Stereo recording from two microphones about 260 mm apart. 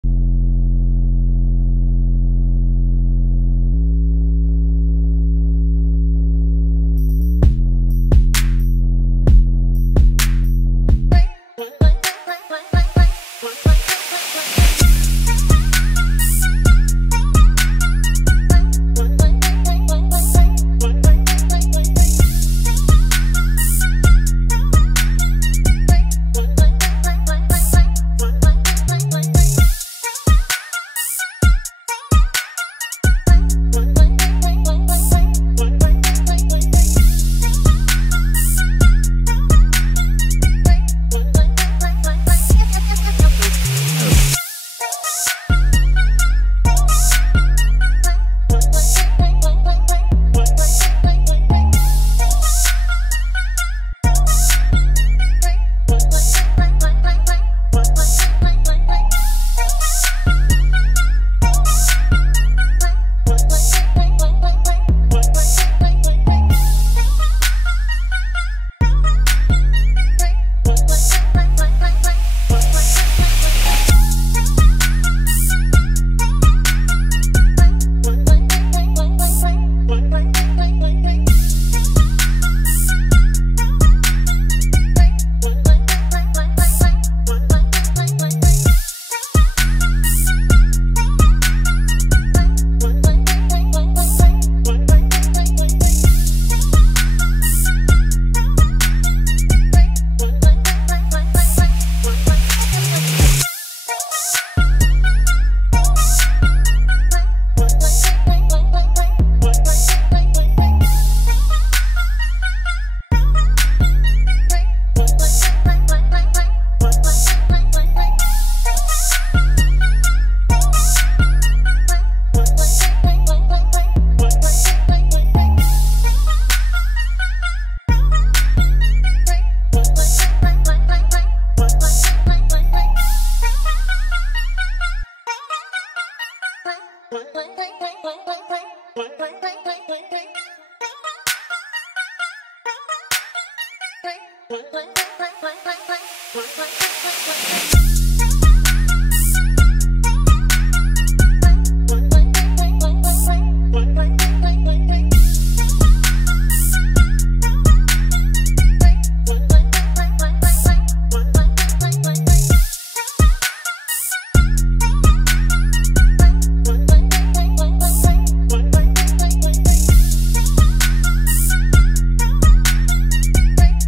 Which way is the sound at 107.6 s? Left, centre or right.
Centre.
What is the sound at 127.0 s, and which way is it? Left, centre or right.
Music, right.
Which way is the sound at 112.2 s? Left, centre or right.
Right.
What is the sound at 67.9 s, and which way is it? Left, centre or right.
Music, right.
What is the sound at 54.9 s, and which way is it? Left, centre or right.
Music, centre.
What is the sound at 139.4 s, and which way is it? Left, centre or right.
Music, right.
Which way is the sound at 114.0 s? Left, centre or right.
Centre.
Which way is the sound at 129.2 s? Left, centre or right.
Centre.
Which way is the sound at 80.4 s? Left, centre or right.
Right.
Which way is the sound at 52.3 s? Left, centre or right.
Centre.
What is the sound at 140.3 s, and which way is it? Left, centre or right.
Music, right.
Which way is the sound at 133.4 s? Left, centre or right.
Left.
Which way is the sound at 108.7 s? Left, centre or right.
Centre.